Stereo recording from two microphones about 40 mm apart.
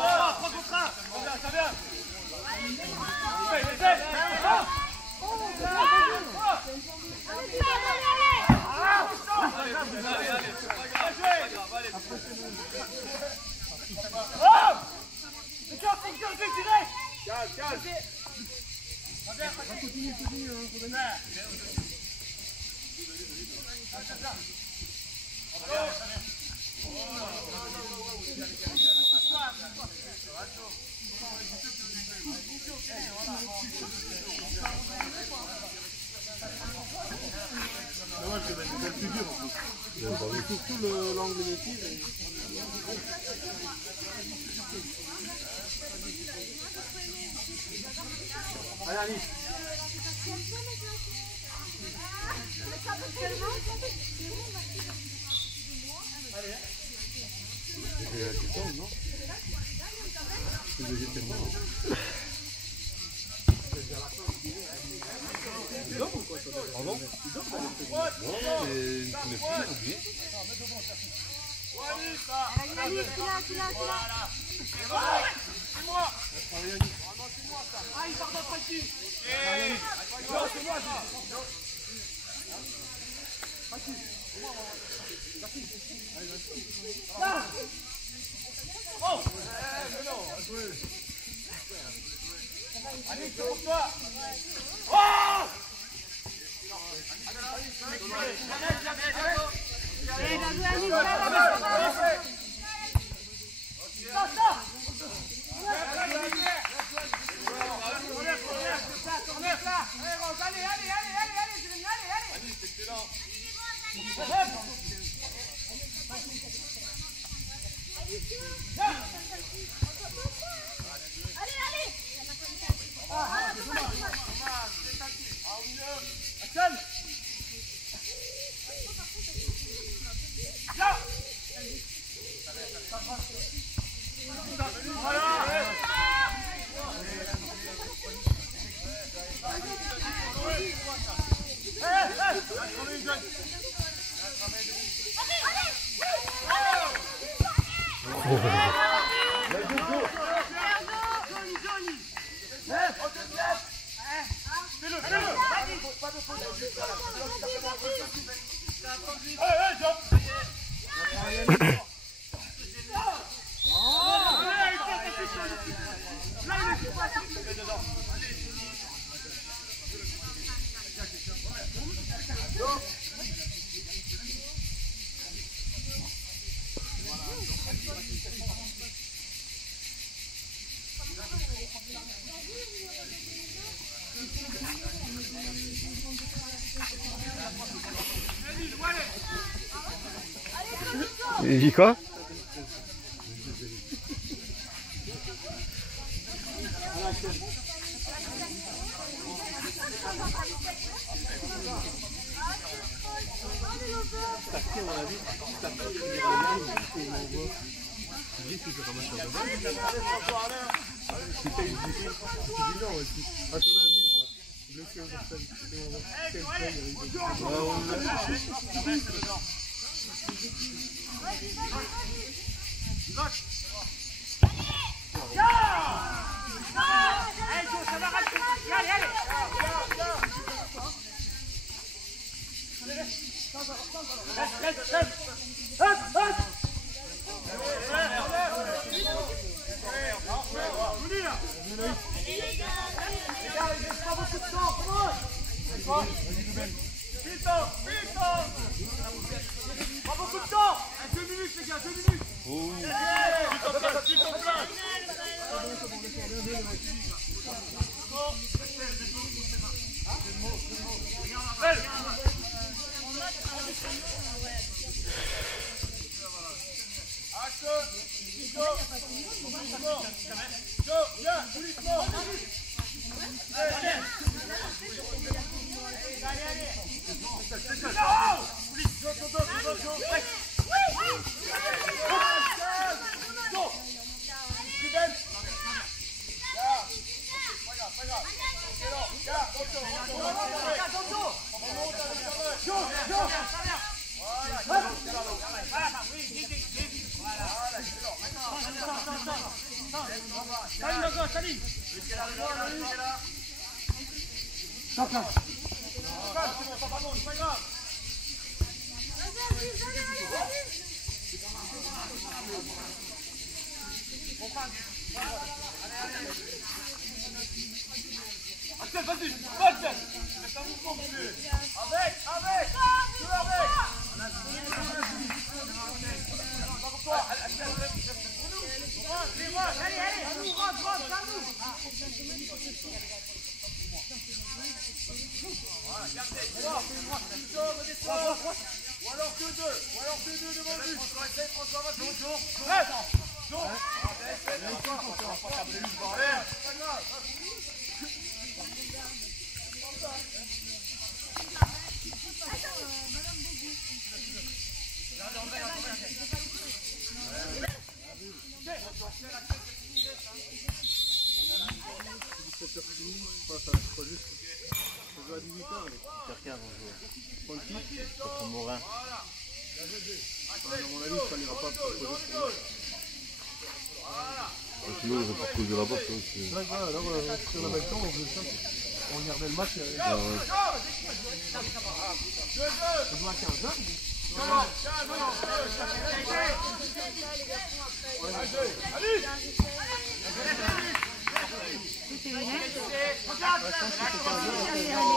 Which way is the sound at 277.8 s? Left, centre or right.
Right.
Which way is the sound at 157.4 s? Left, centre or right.
Right.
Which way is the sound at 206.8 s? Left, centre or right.
Centre.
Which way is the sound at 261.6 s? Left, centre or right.
Right.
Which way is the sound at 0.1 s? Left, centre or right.
Right.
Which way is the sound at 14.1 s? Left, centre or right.
Right.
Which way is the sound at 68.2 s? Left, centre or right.
Centre.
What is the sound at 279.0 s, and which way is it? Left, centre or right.
Speech, centre.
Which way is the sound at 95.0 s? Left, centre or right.
Right.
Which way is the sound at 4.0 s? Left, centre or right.
Right.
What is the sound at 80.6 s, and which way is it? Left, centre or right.
Speech, centre.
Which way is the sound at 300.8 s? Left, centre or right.
Centre.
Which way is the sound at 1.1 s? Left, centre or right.
Right.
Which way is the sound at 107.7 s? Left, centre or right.
Centre.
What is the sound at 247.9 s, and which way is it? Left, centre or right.
Music, right.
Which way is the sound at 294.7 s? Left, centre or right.
Centre.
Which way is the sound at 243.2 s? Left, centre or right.
Centre.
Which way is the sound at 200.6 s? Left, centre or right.
Right.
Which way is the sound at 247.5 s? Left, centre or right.
Right.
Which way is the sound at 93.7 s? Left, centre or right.
Right.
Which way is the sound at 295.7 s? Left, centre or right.
Right.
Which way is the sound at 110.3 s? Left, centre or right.
Right.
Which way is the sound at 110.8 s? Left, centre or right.
Right.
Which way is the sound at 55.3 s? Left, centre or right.
Right.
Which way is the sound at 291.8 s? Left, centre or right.
Centre.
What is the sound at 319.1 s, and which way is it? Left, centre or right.
Speech, centre.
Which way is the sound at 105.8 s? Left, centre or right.
Right.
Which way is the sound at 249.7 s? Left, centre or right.
Centre.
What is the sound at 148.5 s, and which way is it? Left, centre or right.
Run, centre.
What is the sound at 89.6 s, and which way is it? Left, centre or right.
Speech, centre.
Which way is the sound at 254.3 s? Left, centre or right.
Centre.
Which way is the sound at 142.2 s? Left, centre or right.
Right.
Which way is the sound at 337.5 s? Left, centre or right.
Right.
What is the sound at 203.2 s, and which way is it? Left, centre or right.
Snake, right.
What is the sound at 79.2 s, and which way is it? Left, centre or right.
Speech, right.